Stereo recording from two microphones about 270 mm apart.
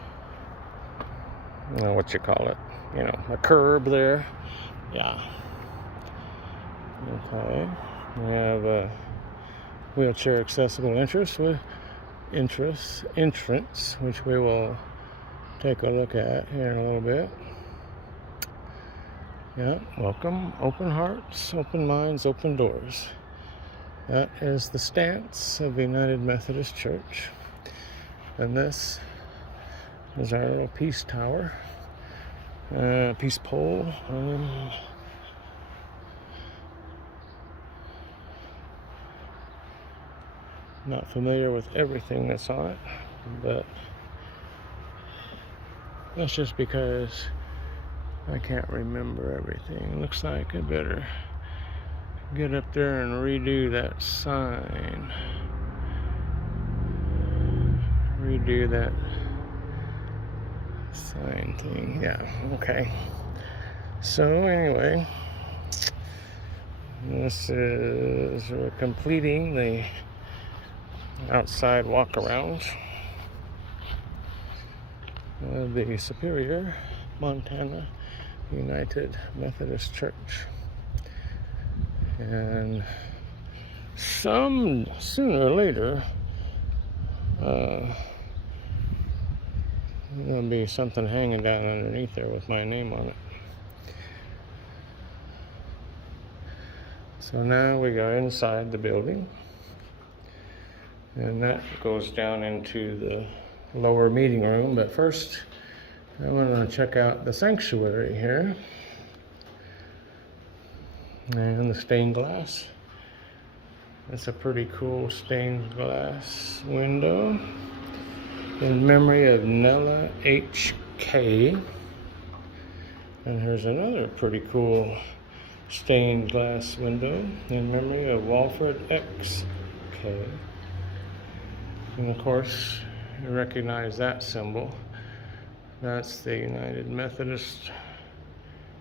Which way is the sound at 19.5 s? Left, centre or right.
Right.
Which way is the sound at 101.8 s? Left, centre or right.
Centre.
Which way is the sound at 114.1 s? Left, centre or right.
Centre.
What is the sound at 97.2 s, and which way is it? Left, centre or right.
Speech, right.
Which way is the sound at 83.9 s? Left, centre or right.
Centre.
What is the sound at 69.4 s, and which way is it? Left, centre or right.
Speech, right.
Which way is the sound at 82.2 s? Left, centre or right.
Right.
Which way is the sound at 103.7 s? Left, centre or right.
Right.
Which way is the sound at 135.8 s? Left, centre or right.
Centre.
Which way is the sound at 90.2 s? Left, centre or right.
Right.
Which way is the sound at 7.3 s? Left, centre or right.
Right.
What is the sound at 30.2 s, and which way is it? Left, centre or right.
Speech, right.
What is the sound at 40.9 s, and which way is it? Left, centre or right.
Speech, right.